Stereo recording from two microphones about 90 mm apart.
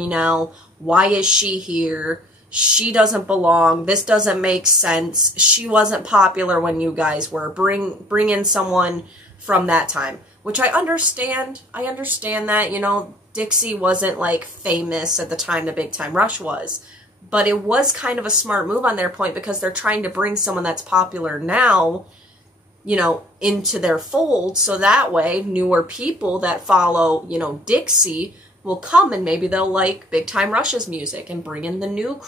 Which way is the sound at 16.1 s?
15° right (ahead or behind).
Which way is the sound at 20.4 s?
5° right (ahead or behind).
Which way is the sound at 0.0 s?
10° right (ahead or behind).